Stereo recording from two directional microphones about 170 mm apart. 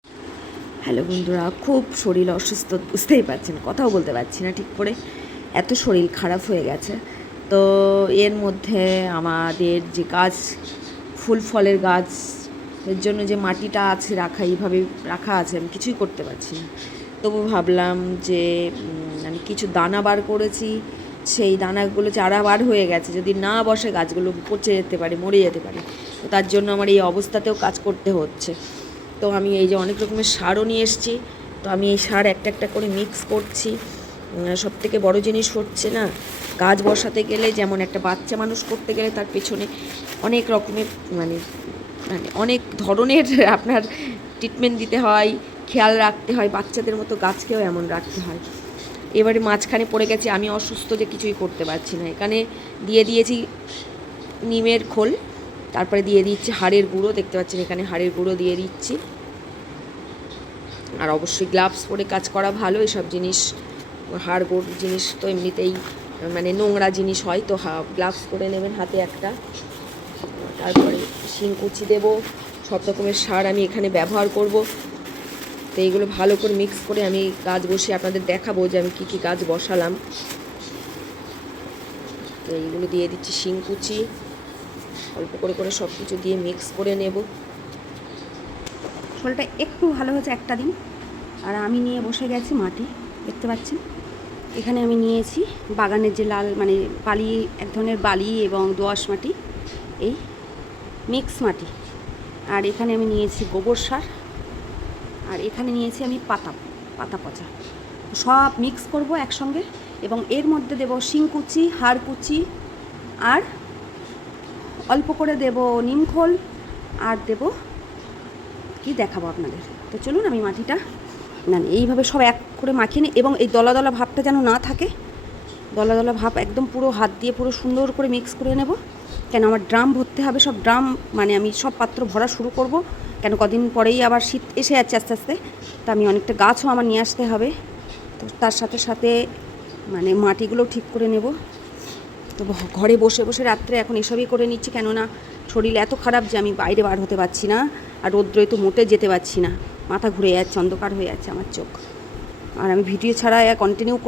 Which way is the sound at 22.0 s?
10° left (ahead or behind).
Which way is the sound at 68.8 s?
25° right (ahead or behind).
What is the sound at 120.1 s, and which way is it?
A woman's voice, 5° left (ahead or behind).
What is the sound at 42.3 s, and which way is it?
A woman's voice, 5° right (ahead or behind).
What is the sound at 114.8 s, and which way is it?
A woman's voice, 10° left (ahead or behind).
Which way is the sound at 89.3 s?
10° left (ahead or behind).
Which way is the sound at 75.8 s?
5° right (ahead or behind).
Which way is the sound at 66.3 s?
5° right (ahead or behind).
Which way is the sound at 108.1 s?
15° left (ahead or behind).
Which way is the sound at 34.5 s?
Centre (ahead or behind).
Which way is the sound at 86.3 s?
Centre (ahead or behind).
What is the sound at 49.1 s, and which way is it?
A woman's voice, centre (ahead or behind).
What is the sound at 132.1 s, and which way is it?
Speech, 10° left (ahead or behind).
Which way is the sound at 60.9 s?
Centre (ahead or behind).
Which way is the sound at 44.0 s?
Centre (ahead or behind).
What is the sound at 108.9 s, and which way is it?
Speech, centre (ahead or behind).